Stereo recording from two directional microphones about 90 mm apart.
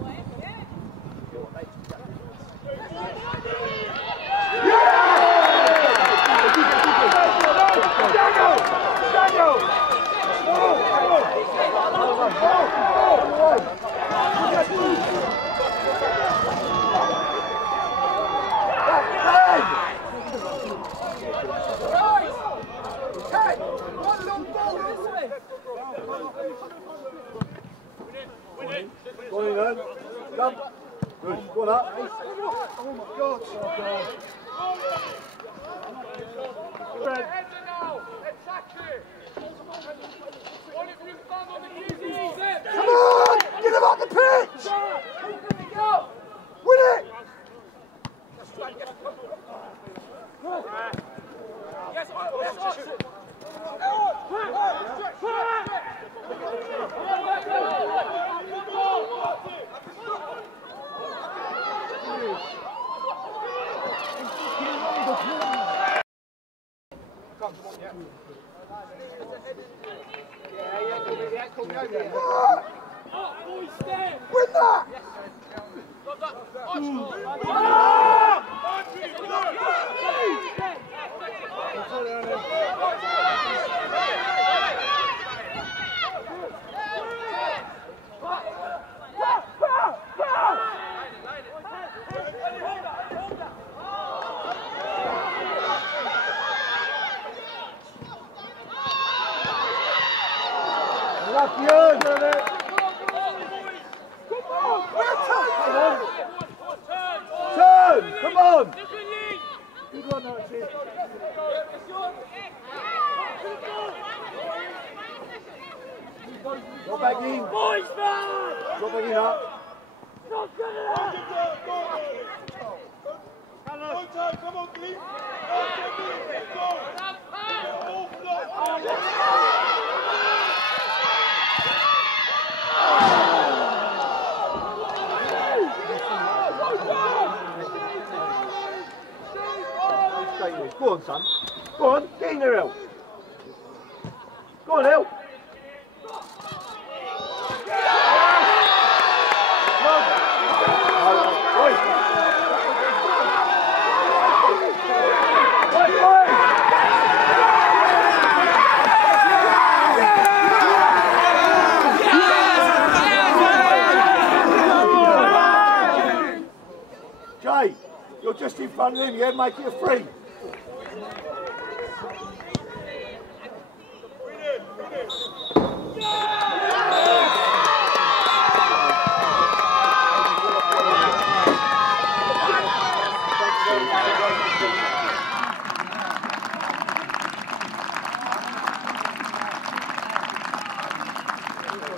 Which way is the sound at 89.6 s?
30° left (ahead or behind).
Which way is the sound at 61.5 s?
45° left (ahead or behind).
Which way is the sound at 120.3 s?
30° left (ahead or behind).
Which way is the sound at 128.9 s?
35° left (ahead or behind).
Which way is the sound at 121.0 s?
40° left (ahead or behind).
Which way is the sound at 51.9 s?
25° left (ahead or behind).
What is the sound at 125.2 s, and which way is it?
Speech, 25° left (ahead or behind).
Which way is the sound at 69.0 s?
40° left (ahead or behind).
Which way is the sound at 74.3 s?
45° left (ahead or behind).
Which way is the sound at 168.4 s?
60° right (ahead or behind).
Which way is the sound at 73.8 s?
25° left (ahead or behind).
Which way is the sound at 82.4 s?
35° left (ahead or behind).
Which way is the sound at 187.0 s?
90° right.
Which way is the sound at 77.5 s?
65° left (ahead or behind).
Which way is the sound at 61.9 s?
75° left (ahead or behind).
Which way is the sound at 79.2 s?
25° left (ahead or behind).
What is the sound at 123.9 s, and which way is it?
Speech, 45° left (ahead or behind).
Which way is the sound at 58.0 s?
60° left (ahead or behind).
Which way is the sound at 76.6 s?
10° left (ahead or behind).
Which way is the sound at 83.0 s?
Centre (ahead or behind).